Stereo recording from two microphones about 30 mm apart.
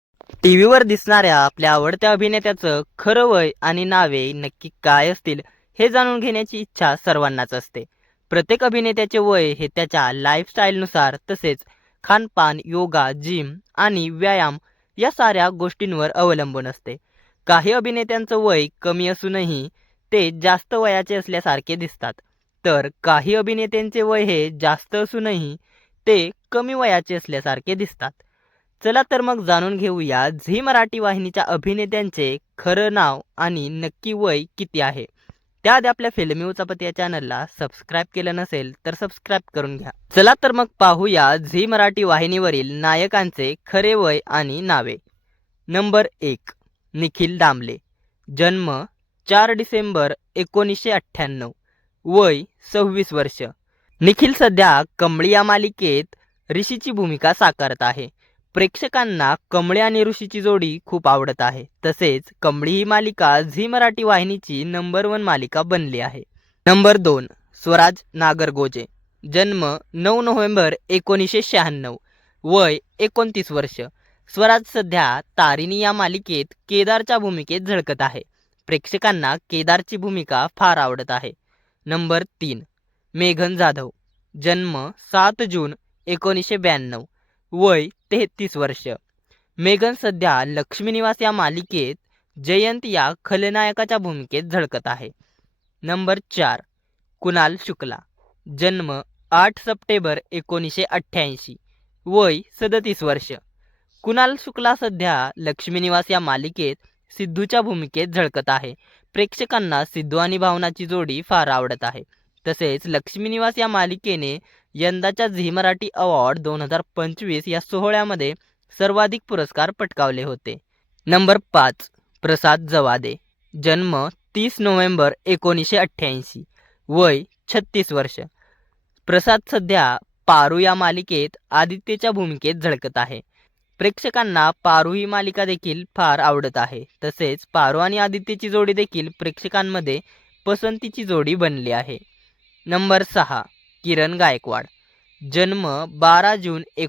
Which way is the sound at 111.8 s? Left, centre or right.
Left.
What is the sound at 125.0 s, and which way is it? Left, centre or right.
Speech, left.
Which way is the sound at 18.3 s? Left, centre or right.
Left.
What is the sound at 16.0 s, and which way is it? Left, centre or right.
Speech, left.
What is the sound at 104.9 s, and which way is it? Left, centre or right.
Speech, left.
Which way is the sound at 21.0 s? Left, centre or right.
Left.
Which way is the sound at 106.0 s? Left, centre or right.
Left.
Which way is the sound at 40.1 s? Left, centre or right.
Left.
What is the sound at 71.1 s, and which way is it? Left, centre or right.
Speech, left.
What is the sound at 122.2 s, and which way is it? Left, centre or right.
Speech, left.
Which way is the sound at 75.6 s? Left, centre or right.
Centre.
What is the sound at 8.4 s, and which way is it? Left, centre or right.
Speech, left.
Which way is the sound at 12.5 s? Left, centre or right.
Left.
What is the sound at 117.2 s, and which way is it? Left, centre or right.
Speech, left.